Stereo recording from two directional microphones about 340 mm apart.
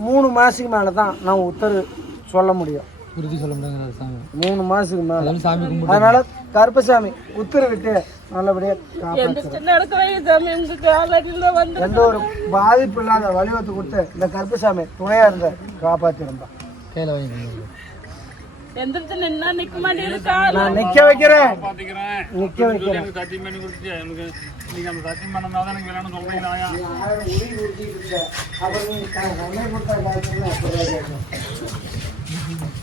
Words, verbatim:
மூணு மாதத்துக்கு மேலே தான் நான் உத்தரவு சொல்ல முடியும், உறுதி சொல்ல முடியாது சாமி. மூணு மாதத்துக்கு மேலே சாமி கும்பிட்டு, அதனால கருப்பசாமி உத்தரவிட்டு நல்லபடியாக எந்த ஒரு பாதிப்பு இல்லாத வழிவத்து கொடுத்து இந்த கருப்பசாமி துணையாக இருந்த காப்பாற்றிருந்தான். கையில் வாங்கி நான் நிக்க வைக்கிறேன், நிக்க வைக்கிறேன்.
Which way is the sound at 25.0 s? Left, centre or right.
Centre.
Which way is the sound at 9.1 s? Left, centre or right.
Centre.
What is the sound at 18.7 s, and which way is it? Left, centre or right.
Speech, centre.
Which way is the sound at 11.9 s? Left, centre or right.
Centre.